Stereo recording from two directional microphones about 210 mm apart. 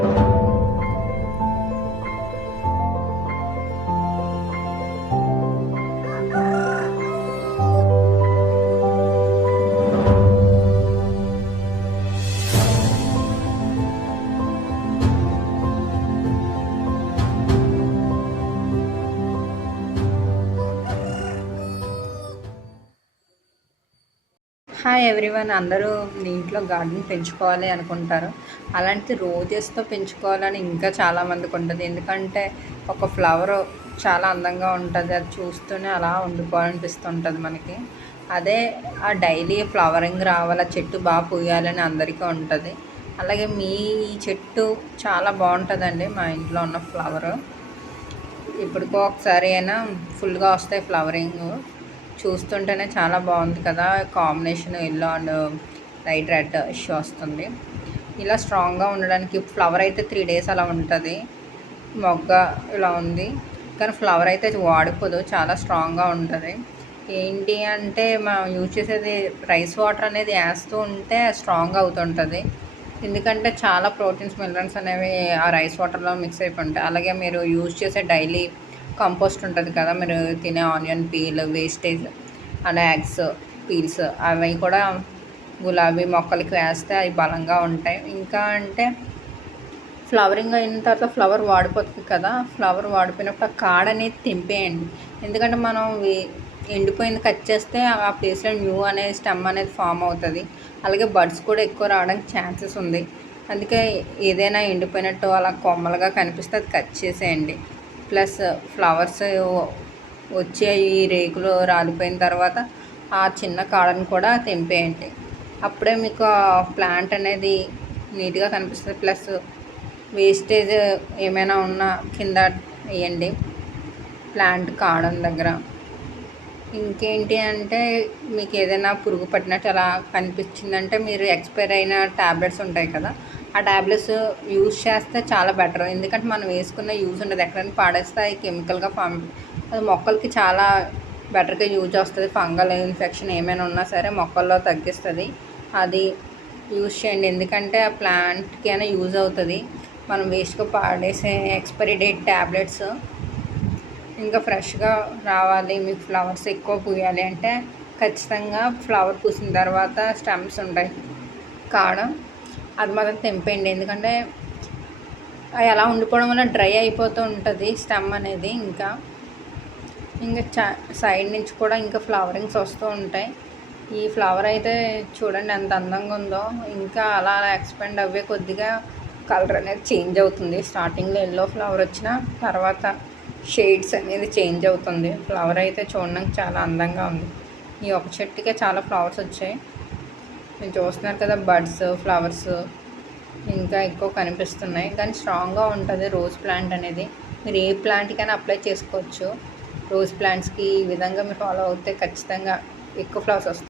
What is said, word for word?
Hi everyone, అందరూ మీ ఇంట్లో garden పెంచుకోవాలి అనుకుంటారు. అలాంటి రోజెస్తో పెంచుకోవాలని ఇంకా చాలామందికి ఉంటుంది. ఎందుకంటే ఒక ఫ్లవర్ చాలా అందంగా ఉంటుంది, అది చూస్తూనే అలా ఉండిపోవాలనిపిస్తుంటుంది మనకి. అదే ఆ డైలీ ఫ్లవరింగ్ రావాలి, చెట్టు బాగా పూయాలని అందరికీ ఉంటుంది. అలాగే మీ చెట్టు చాలా బాగుంటుందండి. మా ఇంట్లో ఉన్న ఫ్లవర్ ఇప్పటికో ఒకసారి అయినా ఫుల్గా వస్తాయి. ఫ్లవరింగ్ చూస్తుంటేనే చాలా బాగుంది కదా, combination yellow and light red issue వస్తుంది. ఇలా స్ట్రాంగ్గా ఉండడానికి ఫ్లవర్ అయితే త్రీ డేస్ అలా ఉంటుంది. మొగ్గ ఇలా ఉంది కానీ ఫ్లవర్ అయితే వాడిపోదు, చాలా స్ట్రాంగ్గా ఉంటుంది. ఏంటి అంటే మనం యూజ్ చేసేది రైస్ వాటర్ అనేది వేస్తూ ఉంటే స్ట్రాంగ్ అవుతుంటుంది. ఎందుకంటే చాలా ప్రోటీన్స్ మినరల్స్ అనేవి ఆ రైస్ వాటర్లో మిక్స్ అయిపోయి ఉంటాయి. అలాగే మీరు యూజ్ చేసే డైలీ కంపోస్ట్ ఉంటుంది కదా, మీరు తినే ఆనియన్ పీల్ వేస్టేజ్, అలా ఎగ్స్ పీల్స్, అవి కూడా గులాబీ మొక్కలకి వేస్తే అవి బలంగా ఉంటాయి. ఇంకా అంటే ఫ్లవరింగ్ అయిన తర్వాత ఫ్లవర్ వాడిపోతుంది కదా, ఫ్లవర్ వాడిపోయినప్పుడు ఆ కాడ అనేది తెంపేయండి. ఎందుకంటే మనం ఎండిపోయింది కట్ చేస్తే ఆ ప్లేస్లో న్యూ అనేది స్టెమ్ అనేది ఫామ్ అవుతుంది. అలాగే బడ్స్ కూడా ఎక్కువ రావడానికి ఛాన్సెస్ ఉంది. అందుకే ఏదైనా ఎండిపోయినట్టు అలా కొమ్మలుగా కనిపిస్తే అది కట్ చేసేయండి. ప్లస్ ఫ్లవర్స్ వచ్చే ఈ రేకులు రాలిపోయిన తర్వాత ఆ చిన్న కాడను కూడా తెంపేయండి. అప్పుడే మీకు ప్లాంట్ అనేది నీట్గా కనిపిస్తుంది. ప్లస్ వేస్టేజ్ ఏమైనా ఉన్నా కింద వేయండి ప్లాంట్ కాడన్ దగ్గర. ఇంకేంటి అంటే మీకు ఏదైనా పురుగు పట్టినట్టు అలా కనిపించిందంటే మీరు ఎక్స్పైర్ అయిన ట్యాబ్లెట్స్ ఉంటాయి కదా, ఆ ట్యాబ్లెట్స్ యూజ్ చేస్తే చాలా బెటర్. ఎందుకంటే మనం వేసుకున్న యూజ్ ఉండదు, ఎక్కడైనా పాడేస్తే అవి కెమికల్గా ఫామ్, అది మొక్కలకి చాలా బెటర్గా యూజ్ వస్తుంది. ఫంగల్ ఇన్ఫెక్షన్ ఏమైనా ఉన్నా సరే మొక్కల్లో తగ్గిస్తుంది. అది యూజ్ చేయండి, ఎందుకంటే ఆ ప్లాంట్కి అయినా యూజ్ అవుతుంది. మనం వేస్ట్గా పాడేసే ఎక్స్పైరీ డేట్ ట్యాబ్లెట్స్ ఇంకా ఫ్రెష్గా రావాలి, మీకు ఫ్లవర్స్ ఎక్కువ పూయాలి అంటే ఖచ్చితంగా ఫ్లవర్ పూసిన తర్వాత స్టెమ్స్ ఉంటాయి కాడ, అది మాత్రం తెంపేయండి. ఎందుకంటే అవి అలా ఉండిపోవడం వల్ల డ్రై అయిపోతూ ఉంటుంది స్టెమ్ అనేది. ఇంకా ఇంకా చ సైడ్ నుంచి కూడా ఇంకా ఫ్లవరింగ్స్ వస్తూ ఉంటాయి. ఈ ఫ్లవర్ అయితే చూడండి ఎంత అందంగా ఉందో. ఇంకా అలా అలా ఎక్స్పెండ్ అవ్వే కొద్దిగా కలర్ అనేది చేంజ్ అవుతుంది. స్టార్టింగ్లో ఎల్లో ఫ్లవర్ వచ్చిన తర్వాత షేడ్స్ అనేది చేంజ్ అవుతుంది. ఫ్లవర్ అయితే చూడడానికి చాలా అందంగా ఉంది. ఈ ఒక చెట్టుకే చాలా ఫ్లవర్స్ వచ్చాయి, మీరు చూస్తున్నారు కదా. బడ్స్ ఫ్లవర్స్ ఇంకా ఎక్కువ కనిపిస్తున్నాయి కానీ స్ట్రాంగ్గా ఉంటుంది రోజ్ ప్లాంట్ అనేది. మీరు ఏ ప్లాంట్కైనా అప్లై చేసుకోవచ్చు. రోజ్ ప్లాంట్స్కి ఈ విధంగా మీరు ఫాలో అవుతే ఖచ్చితంగా ఎక్కువ ఫ్లవర్స్ వస్తాయి.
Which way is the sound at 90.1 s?
10° right (ahead or behind).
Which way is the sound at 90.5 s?
10° right (ahead or behind).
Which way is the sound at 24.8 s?
10° right (ahead or behind).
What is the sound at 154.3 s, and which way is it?
A woman's voice, 5° right (ahead or behind).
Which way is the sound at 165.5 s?
10° right (ahead or behind).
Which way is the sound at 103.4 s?
5° right (ahead or behind).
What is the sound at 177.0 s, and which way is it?
Speech, 5° right (ahead or behind).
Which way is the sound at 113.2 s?
5° right (ahead or behind).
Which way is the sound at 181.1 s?
5° right (ahead or behind).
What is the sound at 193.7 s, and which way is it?
A woman's voice, 5° right (ahead or behind).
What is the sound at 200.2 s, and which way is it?
A woman's voice, 10° right (ahead or behind).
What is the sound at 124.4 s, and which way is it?
Speech, 5° right (ahead or behind).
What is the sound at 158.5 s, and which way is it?
Speech, 5° right (ahead or behind).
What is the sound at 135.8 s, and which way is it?
A woman's voice, 5° right (ahead or behind).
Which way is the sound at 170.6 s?
5° right (ahead or behind).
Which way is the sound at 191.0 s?
5° right (ahead or behind).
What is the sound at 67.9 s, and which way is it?
A woman's voice, 5° right (ahead or behind).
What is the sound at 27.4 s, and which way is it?
A woman's voice, 20° right (ahead or behind).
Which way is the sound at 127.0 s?
5° right (ahead or behind).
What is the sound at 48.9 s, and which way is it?
Speech, 5° right (ahead or behind).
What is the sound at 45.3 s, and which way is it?
Speech, 5° right (ahead or behind).